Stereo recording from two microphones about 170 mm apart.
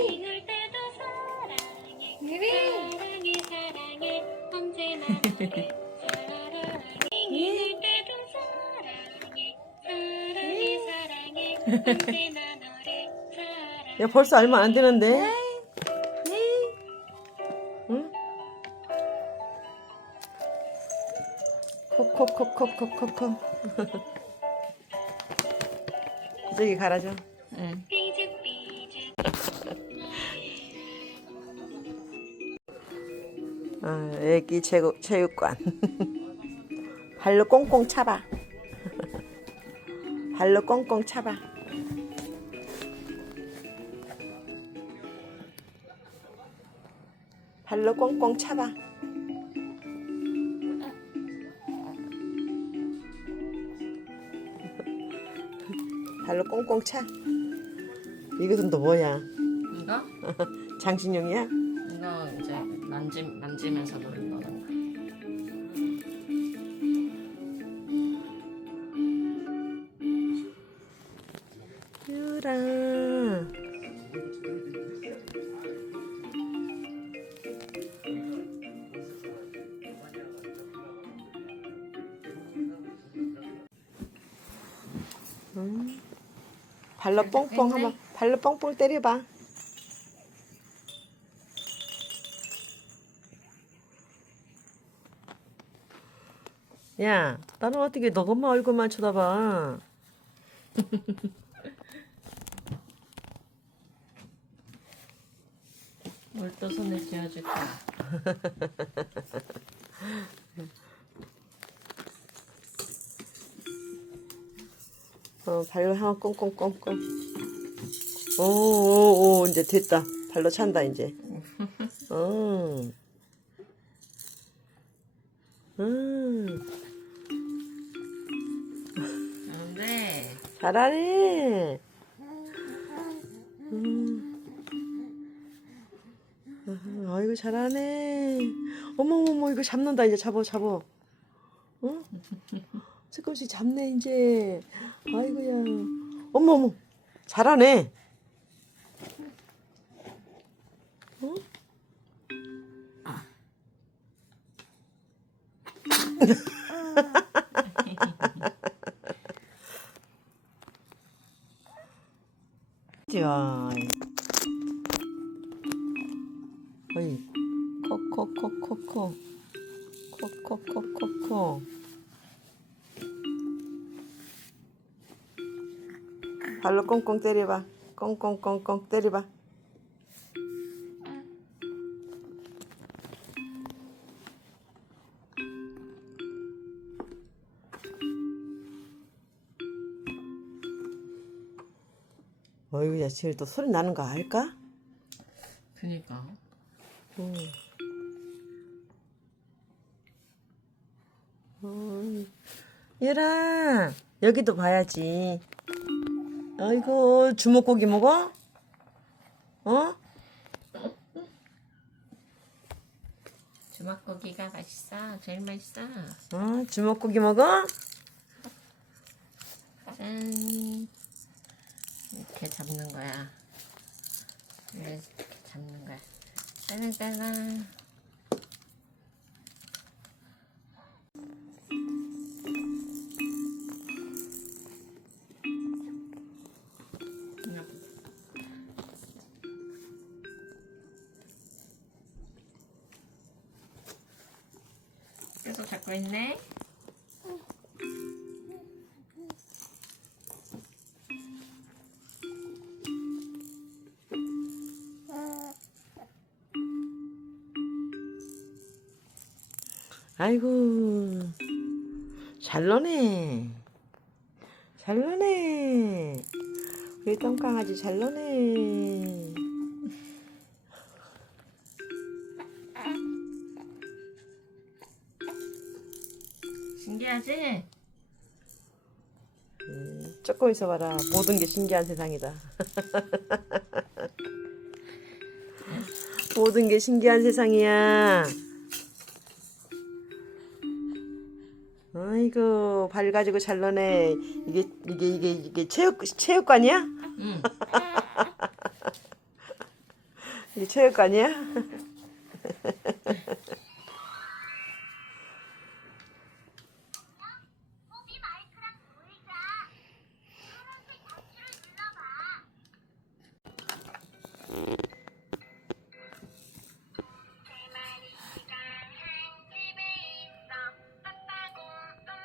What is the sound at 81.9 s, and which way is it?
Music, 5° right (ahead or behind).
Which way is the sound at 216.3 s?
Centre (ahead or behind).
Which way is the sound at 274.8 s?
Centre (ahead or behind).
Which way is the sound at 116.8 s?
Centre (ahead or behind).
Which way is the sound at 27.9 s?
40° left (ahead or behind).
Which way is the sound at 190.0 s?
5° right (ahead or behind).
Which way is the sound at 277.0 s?
60° right (ahead or behind).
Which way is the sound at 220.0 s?
55° right (ahead or behind).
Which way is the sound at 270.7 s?
20° right (ahead or behind).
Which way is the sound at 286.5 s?
20° right (ahead or behind).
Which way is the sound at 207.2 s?
20° right (ahead or behind).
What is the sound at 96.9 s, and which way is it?
Speech, 5° right (ahead or behind).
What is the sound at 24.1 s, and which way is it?
Music, 60° left (ahead or behind).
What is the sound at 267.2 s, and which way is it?
Speech, 10° right (ahead or behind).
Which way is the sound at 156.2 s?
20° right (ahead or behind).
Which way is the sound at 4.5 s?
40° left (ahead or behind).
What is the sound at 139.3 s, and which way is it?
Speech, 10° right (ahead or behind).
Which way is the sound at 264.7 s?
10° right (ahead or behind).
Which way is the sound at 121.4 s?
65° right (ahead or behind).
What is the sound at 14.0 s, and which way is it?
Speech, 15° left (ahead or behind).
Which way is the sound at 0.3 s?
10° left (ahead or behind).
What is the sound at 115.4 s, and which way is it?
Speech, 20° right (ahead or behind).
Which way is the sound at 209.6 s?
25° right (ahead or behind).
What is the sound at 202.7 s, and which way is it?
Speech, 20° right (ahead or behind).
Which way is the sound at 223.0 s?
70° right (ahead or behind).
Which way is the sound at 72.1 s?
15° right (ahead or behind).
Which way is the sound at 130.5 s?
10° right (ahead or behind).